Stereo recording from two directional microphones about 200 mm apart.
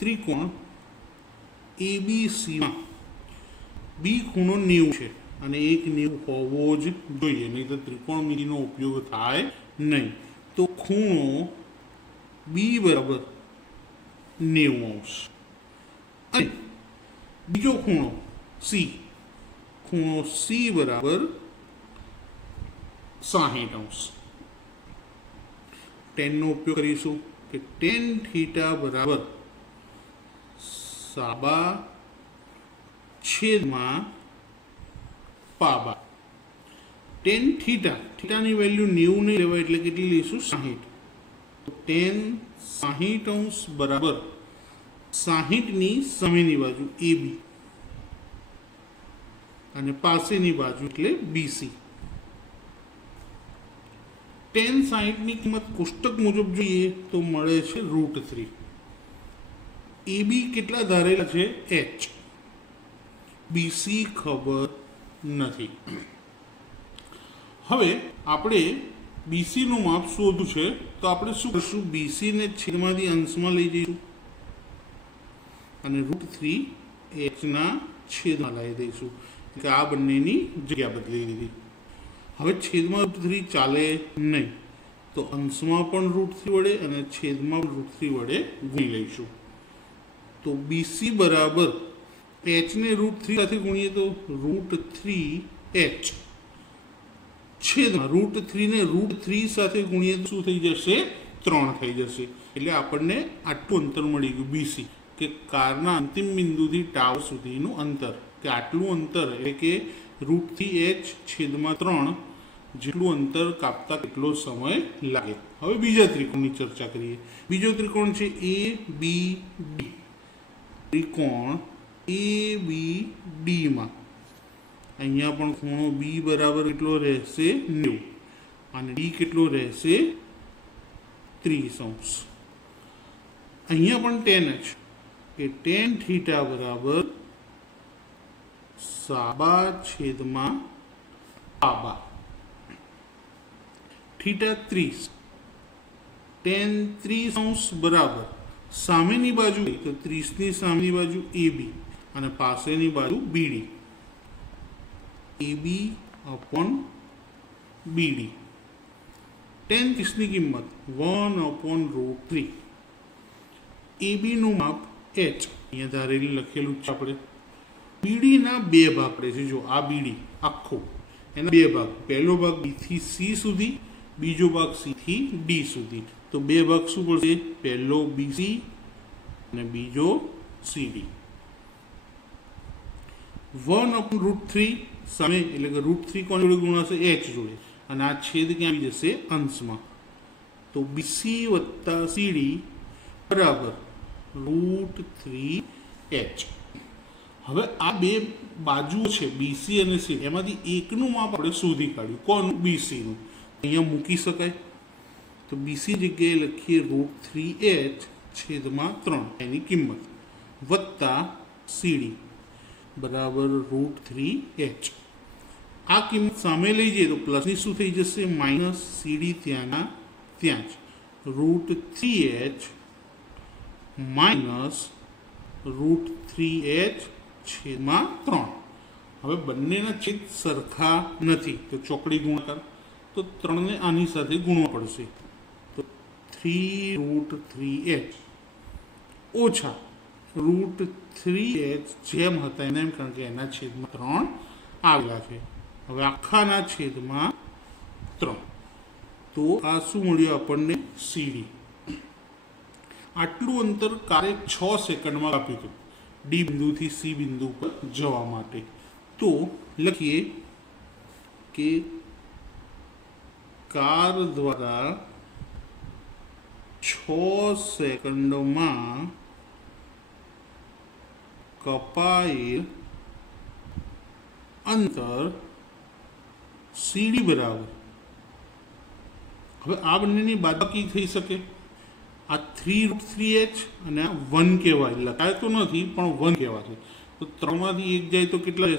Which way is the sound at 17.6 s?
45° left (ahead or behind).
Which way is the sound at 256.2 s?
40° left (ahead or behind).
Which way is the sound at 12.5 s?
55° left (ahead or behind).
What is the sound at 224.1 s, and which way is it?
Speech, 45° left (ahead or behind).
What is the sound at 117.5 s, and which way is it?
Speech, 50° left (ahead or behind).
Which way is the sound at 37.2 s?
50° left (ahead or behind).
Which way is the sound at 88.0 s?
40° left (ahead or behind).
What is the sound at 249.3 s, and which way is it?
Speech, 50° left (ahead or behind).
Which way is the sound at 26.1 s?
55° left (ahead or behind).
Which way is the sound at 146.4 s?
45° left (ahead or behind).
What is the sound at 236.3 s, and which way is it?
A man's voice, 40° left (ahead or behind).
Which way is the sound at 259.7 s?
50° left (ahead or behind).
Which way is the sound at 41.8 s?
50° left (ahead or behind).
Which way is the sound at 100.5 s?
35° left (ahead or behind).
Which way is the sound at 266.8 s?
50° left (ahead or behind).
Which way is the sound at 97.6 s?
45° left (ahead or behind).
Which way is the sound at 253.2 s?
45° left (ahead or behind).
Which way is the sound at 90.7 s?
50° left (ahead or behind).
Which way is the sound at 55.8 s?
55° left (ahead or behind).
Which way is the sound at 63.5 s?
50° left (ahead or behind).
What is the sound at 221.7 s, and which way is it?
A man's voice, 45° left (ahead or behind).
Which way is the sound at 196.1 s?
35° left (ahead or behind).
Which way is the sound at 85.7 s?
50° left (ahead or behind).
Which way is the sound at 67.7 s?
30° left (ahead or behind).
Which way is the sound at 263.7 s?
50° left (ahead or behind).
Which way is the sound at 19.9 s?
55° left (ahead or behind).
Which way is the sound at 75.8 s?
50° left (ahead or behind).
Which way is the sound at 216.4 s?
40° left (ahead or behind).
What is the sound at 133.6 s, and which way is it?
A man's voice, 50° left (ahead or behind).